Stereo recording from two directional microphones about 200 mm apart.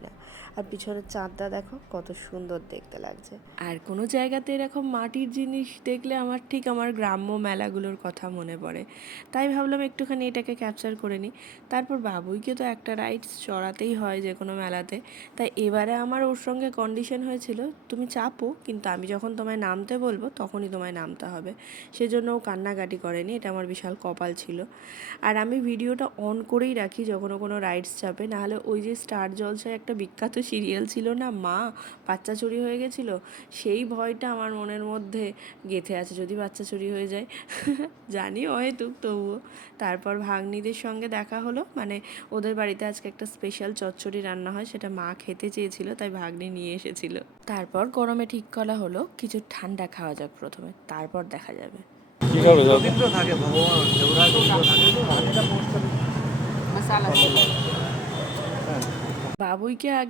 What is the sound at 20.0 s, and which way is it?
Speech, 45° right (ahead or behind).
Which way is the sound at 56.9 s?
10° left (ahead or behind).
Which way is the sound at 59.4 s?
45° right (ahead or behind).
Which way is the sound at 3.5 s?
50° right (ahead or behind).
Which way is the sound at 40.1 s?
45° right (ahead or behind).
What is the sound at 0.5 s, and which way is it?
A woman's voice, 15° right (ahead or behind).